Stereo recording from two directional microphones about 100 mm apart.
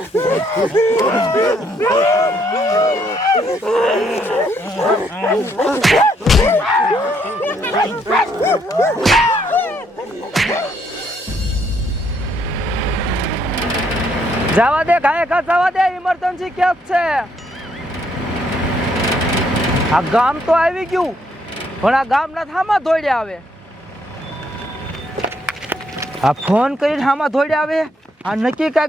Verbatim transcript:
જવા દે ગાય ઘા જવા દે, ઇમરજન્સી કેસ છે. આ ગામ તો આવી ગયું પણ આ ગામના થામાં દોડ્યા આવે. આ ફોન કરી થામાં દોડ્યા આવે. આ નક્કી કાંઈક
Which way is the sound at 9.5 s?
20° left (ahead or behind).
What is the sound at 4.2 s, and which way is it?
Speech, 20° left (ahead or behind).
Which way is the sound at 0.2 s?
25° left (ahead or behind).